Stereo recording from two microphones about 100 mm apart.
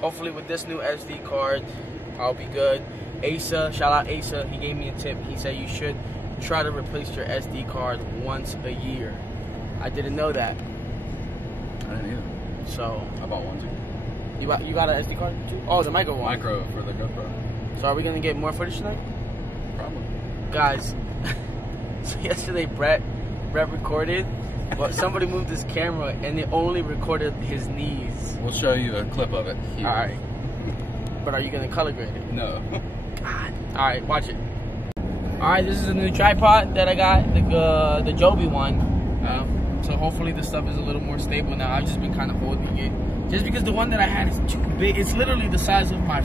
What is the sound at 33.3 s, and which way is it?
Speech, 20° right (ahead or behind).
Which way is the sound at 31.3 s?
20° right (ahead or behind).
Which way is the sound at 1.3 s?
10° right (ahead or behind).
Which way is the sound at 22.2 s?
15° right (ahead or behind).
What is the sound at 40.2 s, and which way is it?
Speech, 15° right (ahead or behind).